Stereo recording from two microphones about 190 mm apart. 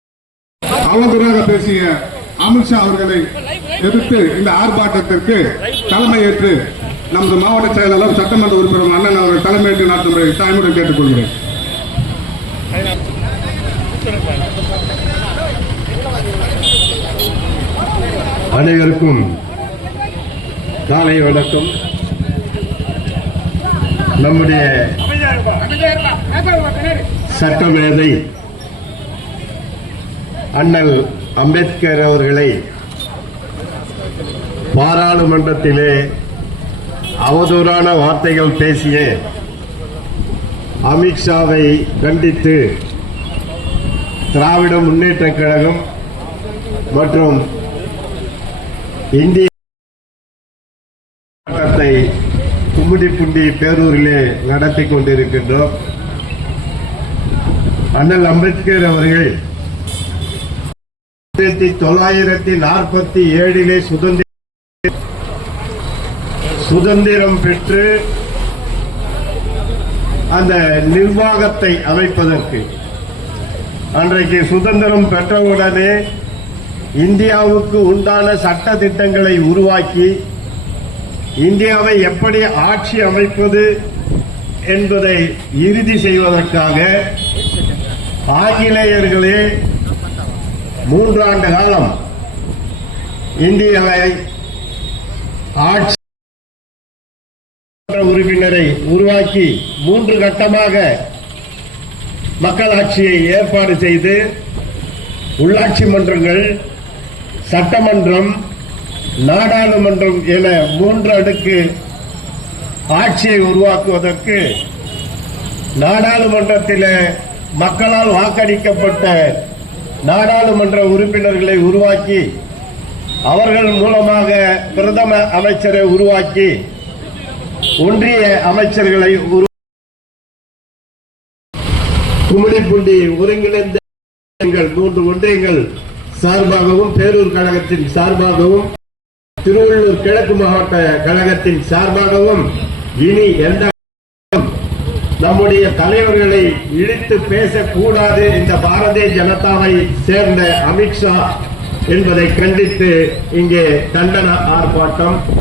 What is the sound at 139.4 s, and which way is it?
Speech, 60° left (ahead or behind).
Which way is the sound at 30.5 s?
60° left (ahead or behind).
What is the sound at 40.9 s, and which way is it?
A man's voice, 65° left (ahead or behind).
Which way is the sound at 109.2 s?
60° left (ahead or behind).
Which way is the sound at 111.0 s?
70° left (ahead or behind).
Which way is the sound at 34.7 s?
60° left (ahead or behind).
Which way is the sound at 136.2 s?
60° left (ahead or behind).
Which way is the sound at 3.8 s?
65° left (ahead or behind).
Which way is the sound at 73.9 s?
60° left (ahead or behind).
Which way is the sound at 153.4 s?
55° left (ahead or behind).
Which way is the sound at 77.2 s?
65° left (ahead or behind).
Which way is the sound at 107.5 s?
60° left (ahead or behind).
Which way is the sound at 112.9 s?
55° left (ahead or behind).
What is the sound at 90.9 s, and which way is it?
A man's voice, 65° left (ahead or behind).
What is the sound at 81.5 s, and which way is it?
A man's voice, 65° left (ahead or behind).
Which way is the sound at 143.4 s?
60° left (ahead or behind).